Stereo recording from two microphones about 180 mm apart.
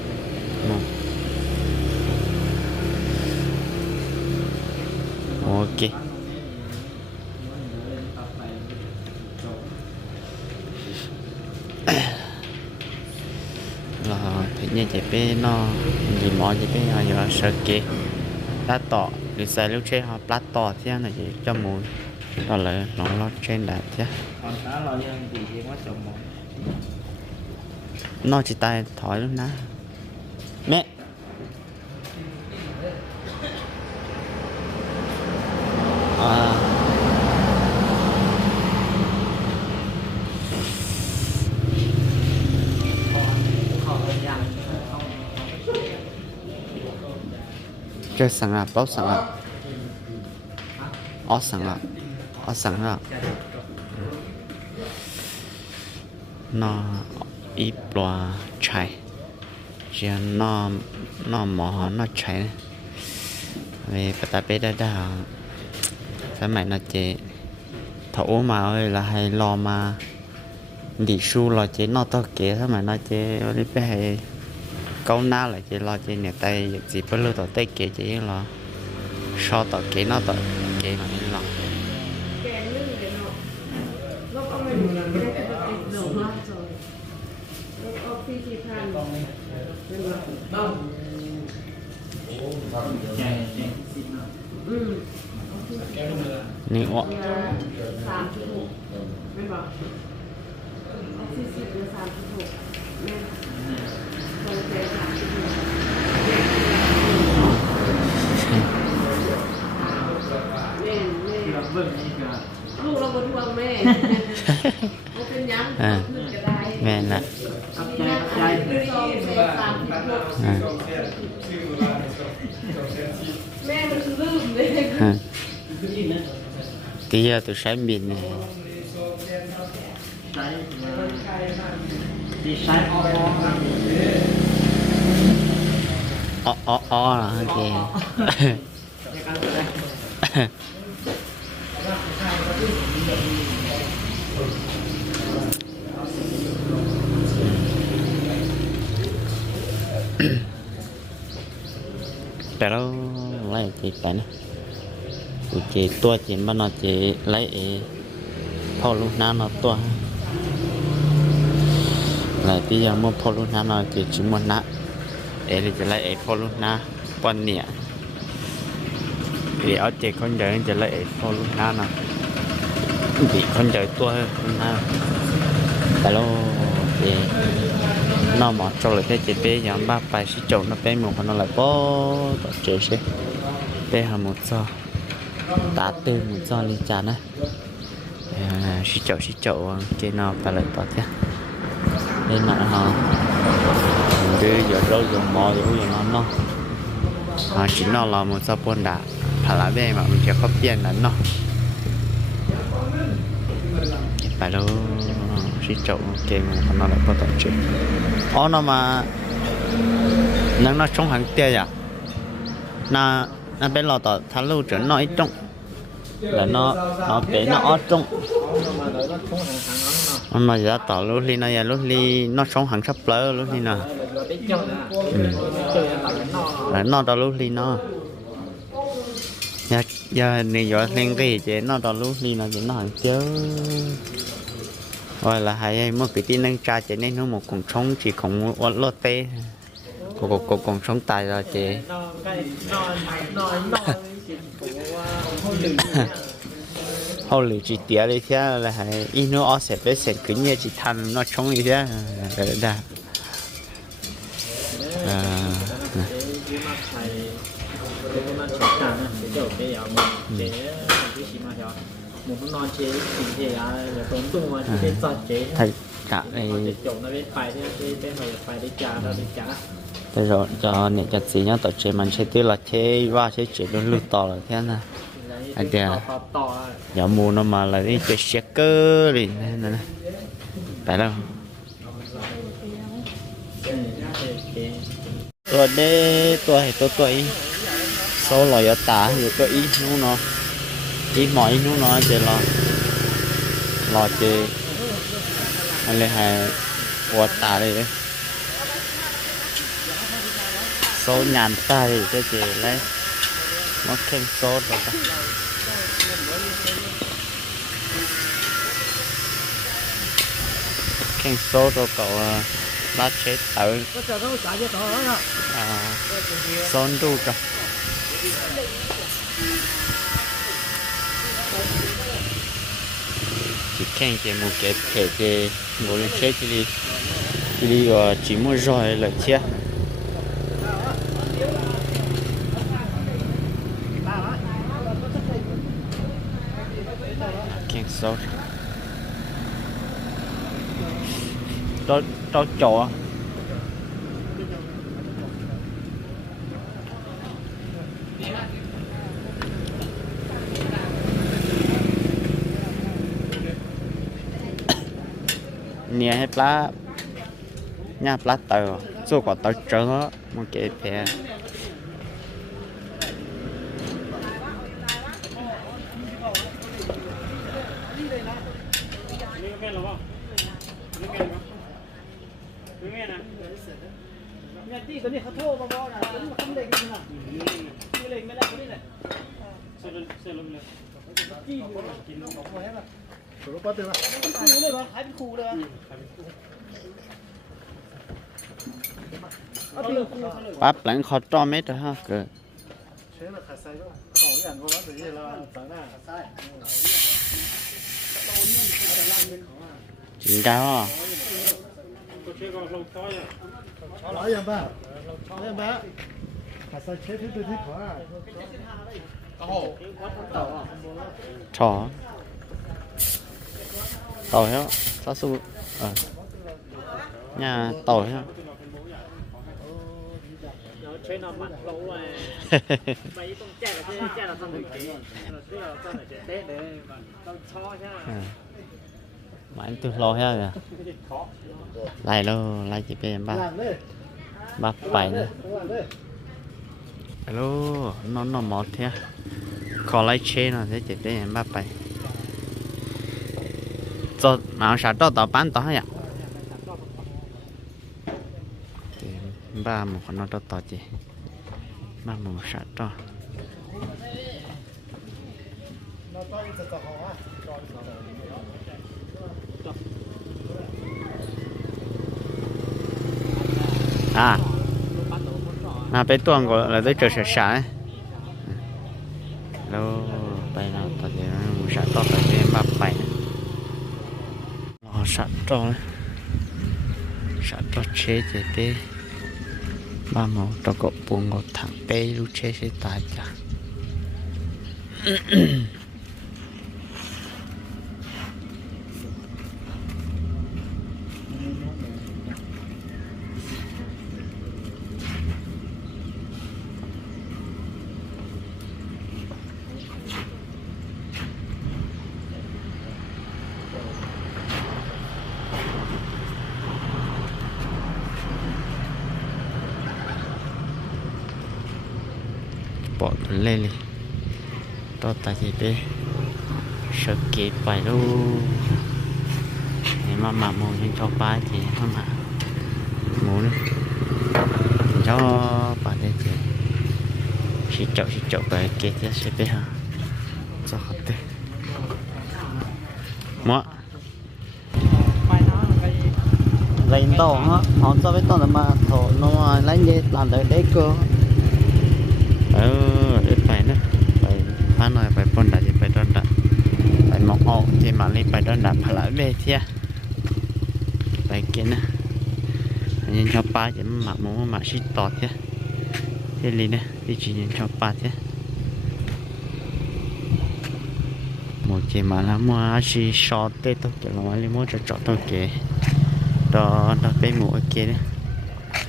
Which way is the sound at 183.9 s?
15° right (ahead or behind).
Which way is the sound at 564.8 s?
5° right (ahead or behind).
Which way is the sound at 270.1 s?
25° right (ahead or behind).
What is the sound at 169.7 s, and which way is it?
Speech, 5° right (ahead or behind).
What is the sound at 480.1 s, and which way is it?
Speech, centre (ahead or behind).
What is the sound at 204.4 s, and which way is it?
Speech, 5° right (ahead or behind).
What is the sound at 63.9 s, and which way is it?
A man's voice, 5° right (ahead or behind).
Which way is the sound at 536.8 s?
25° right (ahead or behind).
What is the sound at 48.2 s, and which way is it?
Speech, 25° right (ahead or behind).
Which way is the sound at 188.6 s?
15° right (ahead or behind).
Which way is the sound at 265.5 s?
15° right (ahead or behind).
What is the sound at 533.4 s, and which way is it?
Speech, 5° right (ahead or behind).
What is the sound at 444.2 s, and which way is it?
Speech, 5° right (ahead or behind).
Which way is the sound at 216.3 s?
25° right (ahead or behind).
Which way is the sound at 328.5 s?
Centre (ahead or behind).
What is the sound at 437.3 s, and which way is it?
Speech, centre (ahead or behind).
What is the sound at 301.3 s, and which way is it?
Speech, 10° right (ahead or behind).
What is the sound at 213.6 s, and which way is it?
A man's voice, 10° left (ahead or behind).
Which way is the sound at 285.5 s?
10° left (ahead or behind).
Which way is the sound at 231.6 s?
20° right (ahead or behind).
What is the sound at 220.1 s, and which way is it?
Speech, centre (ahead or behind).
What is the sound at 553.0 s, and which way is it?
Speech, centre (ahead or behind).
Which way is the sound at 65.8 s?
10° right (ahead or behind).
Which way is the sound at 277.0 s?
20° left (ahead or behind).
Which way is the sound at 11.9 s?
5° right (ahead or behind).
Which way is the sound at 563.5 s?
15° left (ahead or behind).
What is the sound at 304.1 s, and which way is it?
Speech, 15° right (ahead or behind).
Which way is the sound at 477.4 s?
Centre (ahead or behind).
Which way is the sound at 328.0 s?
15° left (ahead or behind).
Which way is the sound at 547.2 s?
15° right (ahead or behind).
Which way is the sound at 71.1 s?
20° right (ahead or behind).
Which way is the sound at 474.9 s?
10° right (ahead or behind).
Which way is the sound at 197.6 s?
10° right (ahead or behind).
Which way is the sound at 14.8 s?
5° right (ahead or behind).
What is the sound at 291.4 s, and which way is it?
Speech, 10° left (ahead or behind).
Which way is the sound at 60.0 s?
Centre (ahead or behind).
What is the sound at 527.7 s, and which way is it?
Speech, 5° right (ahead or behind).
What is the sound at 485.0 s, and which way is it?
Speech, 10° right (ahead or behind).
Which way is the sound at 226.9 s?
15° right (ahead or behind).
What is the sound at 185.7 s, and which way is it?
Speech, 20° right (ahead or behind).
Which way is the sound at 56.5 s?
5° right (ahead or behind).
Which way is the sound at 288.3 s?
10° left (ahead or behind).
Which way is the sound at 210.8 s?
5° right (ahead or behind).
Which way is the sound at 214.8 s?
10° right (ahead or behind).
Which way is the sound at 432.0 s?
10° left (ahead or behind).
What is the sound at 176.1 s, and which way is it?
Speech, 20° right (ahead or behind).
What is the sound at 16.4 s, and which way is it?
Speech, 15° right (ahead or behind).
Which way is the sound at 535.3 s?
35° right (ahead or behind).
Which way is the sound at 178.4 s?
15° right (ahead or behind).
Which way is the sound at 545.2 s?
Centre (ahead or behind).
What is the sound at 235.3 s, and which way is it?
Speech, 20° right (ahead or behind).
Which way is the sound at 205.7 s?
10° right (ahead or behind).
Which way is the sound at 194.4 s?
20° right (ahead or behind).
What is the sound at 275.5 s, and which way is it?
Speech, 5° left (ahead or behind).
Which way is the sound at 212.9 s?
Centre (ahead or behind).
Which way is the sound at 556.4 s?
5° right (ahead or behind).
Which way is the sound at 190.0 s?
10° right (ahead or behind).